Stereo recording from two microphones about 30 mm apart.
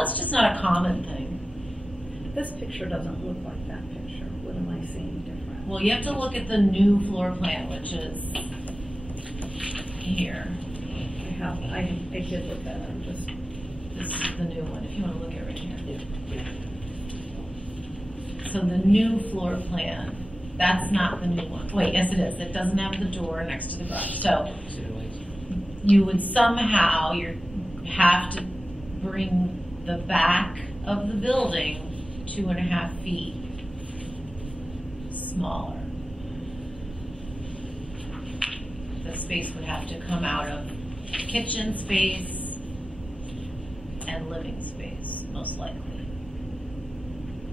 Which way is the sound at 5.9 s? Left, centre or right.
Left.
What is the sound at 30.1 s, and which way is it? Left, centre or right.
A woman's voice, left.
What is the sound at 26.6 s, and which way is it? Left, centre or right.
A woman's voice, left.